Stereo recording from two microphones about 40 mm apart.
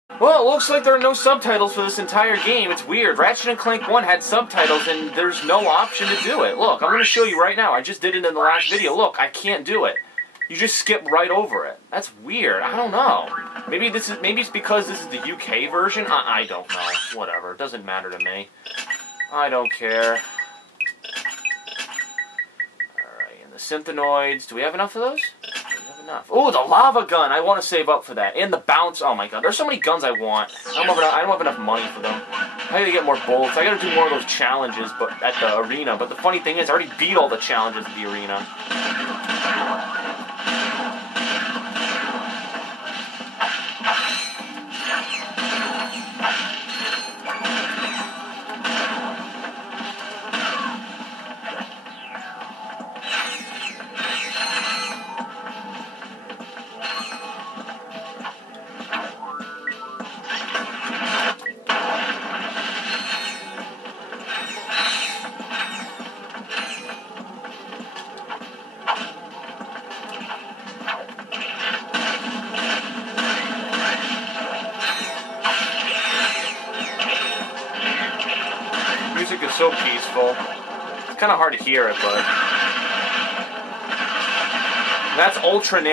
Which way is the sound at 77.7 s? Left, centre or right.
Centre.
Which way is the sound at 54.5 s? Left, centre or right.
Centre.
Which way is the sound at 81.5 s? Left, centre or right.
Left.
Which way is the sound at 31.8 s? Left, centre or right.
Centre.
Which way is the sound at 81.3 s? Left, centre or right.
Left.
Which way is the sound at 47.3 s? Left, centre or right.
Centre.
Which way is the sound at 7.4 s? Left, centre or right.
Left.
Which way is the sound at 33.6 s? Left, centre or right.
Left.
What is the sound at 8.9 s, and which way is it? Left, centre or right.
A man's voice, left.